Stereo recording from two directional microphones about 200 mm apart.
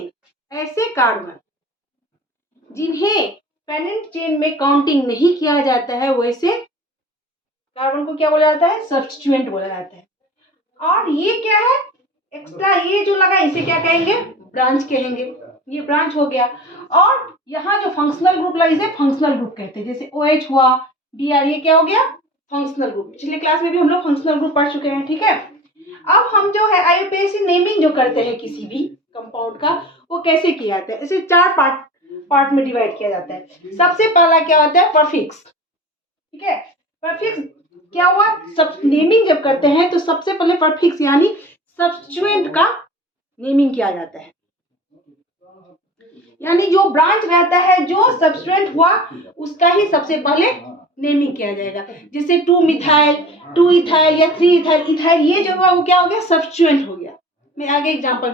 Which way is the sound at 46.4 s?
15° left (ahead or behind).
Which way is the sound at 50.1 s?
40° left (ahead or behind).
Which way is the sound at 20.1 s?
20° left (ahead or behind).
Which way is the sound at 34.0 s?
40° left (ahead or behind).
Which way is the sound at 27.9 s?
25° left (ahead or behind).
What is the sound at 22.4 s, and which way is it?
A woman's voice, 35° left (ahead or behind).